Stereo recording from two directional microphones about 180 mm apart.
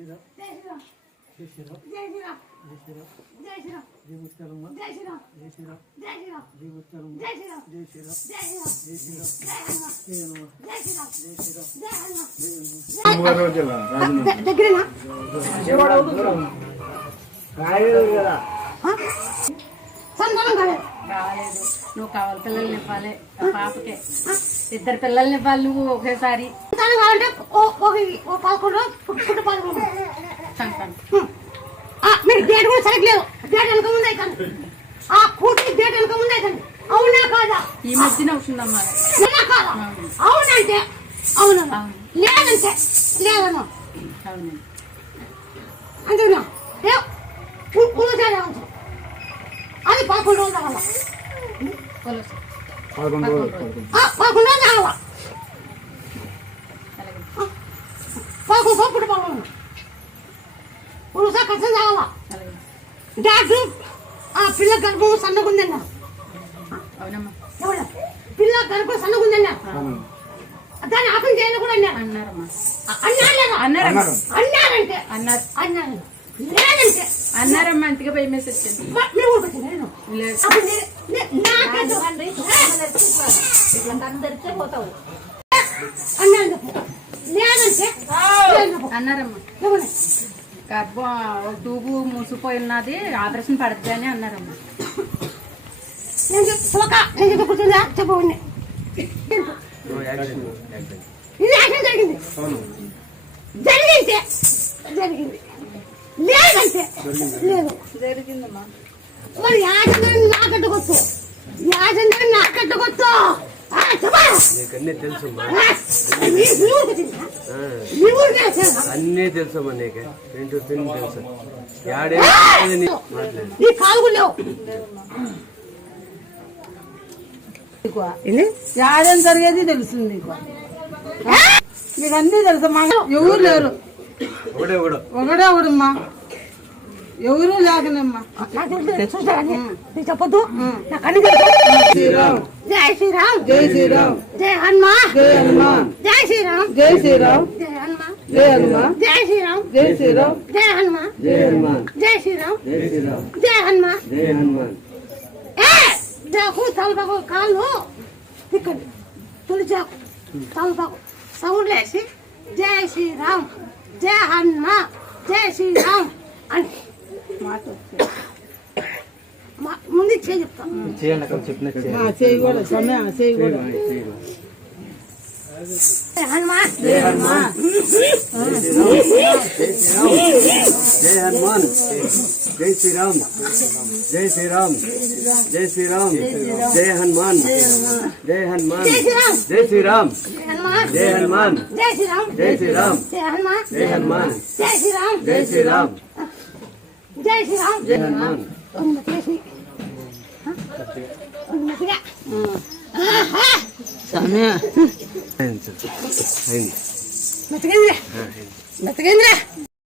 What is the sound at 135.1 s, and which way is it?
A woman's voice, centre (ahead or behind).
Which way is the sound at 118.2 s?
20° right (ahead or behind).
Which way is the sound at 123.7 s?
30° right (ahead or behind).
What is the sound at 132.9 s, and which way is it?
A woman's voice, centre (ahead or behind).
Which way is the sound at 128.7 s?
15° left (ahead or behind).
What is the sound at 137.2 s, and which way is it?
A woman's voice, centre (ahead or behind).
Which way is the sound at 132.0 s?
15° left (ahead or behind).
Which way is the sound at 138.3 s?
20° right (ahead or behind).